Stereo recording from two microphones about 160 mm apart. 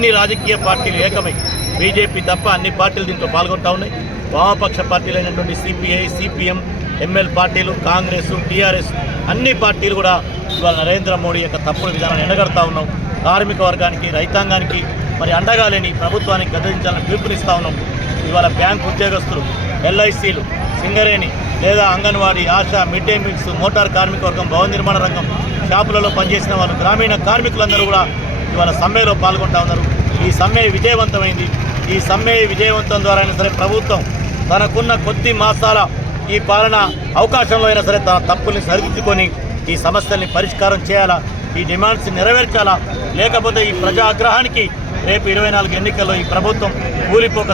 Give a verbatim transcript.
అన్ని రాజకీయ పార్టీలు ఏకమై బీజేపీ తప్ప అన్ని పార్టీలు దీంట్లో పాల్గొంటా ఉన్నాయి. వామపక్ష పార్టీలైనటువంటి సిపిఐ, సిపిఎం, ఎంఎల్ పార్టీలు, కాంగ్రెస్, టీఆర్ఎస్ అన్ని పార్టీలు కూడా ఇవాళ నరేంద్ర మోడీ యొక్క తప్పుడు విధానాన్ని ఎండగడతా ఉన్నాం. కార్మిక వర్గానికి, రైతాంగానికి మరి అండగా లేని ప్రభుత్వానికి గద్దించాలని పిలుపునిస్తూ ఉన్నాం. ఇవాళ బ్యాంకు ఉద్యోగస్తులు, ఎల్ఐసీలు, సింగరేణి లేదా anganwadi, ASHA, mid day meals, motor కార్మిక వర్గం, భవన నిర్మాణ రంగం, షాపులలో పనిచేసిన వాళ్ళు, గ్రామీణ కార్మికులందరూ కూడా ఇవాళ సమ్మెలో పాల్గొంటూ ఉన్నారు. ఈ సమ్మె విజయవంతమైంది. ఈ సమ్మె విజయవంతం ద్వారా అయినా సరే ప్రభుత్వం తనకున్న కొద్ది మాసాల ఈ పాలన అవకాశంలో అయినా సరే తన తప్పుల్ని సరిదిద్దుకొని ఈ సమస్యల్ని పరిష్కారం చేయాలా, ఈ డిమాండ్స్ నెరవేర్చాలా, లేకపోతే ఈ ప్రజా ఆగ్రహానికి రేపు ఇరవై నాలుగు ఎన్నికల్లో ఈ ప్రభుత్వం కూలిపోక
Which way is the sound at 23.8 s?
40° left (ahead or behind).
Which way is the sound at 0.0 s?
35° left (ahead or behind).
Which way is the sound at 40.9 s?
45° left (ahead or behind).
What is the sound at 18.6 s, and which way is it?
A man's voice, 40° left (ahead or behind).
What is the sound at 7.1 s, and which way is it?
A man's voice, 40° left (ahead or behind).